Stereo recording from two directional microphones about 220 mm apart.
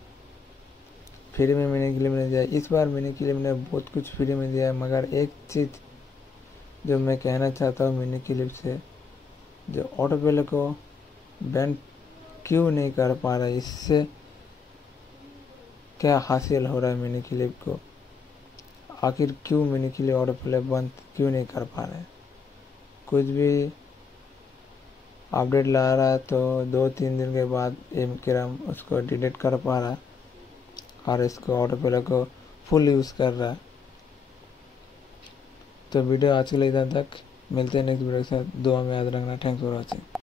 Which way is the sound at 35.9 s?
20° left (ahead or behind).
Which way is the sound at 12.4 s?
10° left (ahead or behind).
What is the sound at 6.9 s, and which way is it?
Speech, 15° left (ahead or behind).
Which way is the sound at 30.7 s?
15° left (ahead or behind).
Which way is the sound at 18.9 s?
15° left (ahead or behind).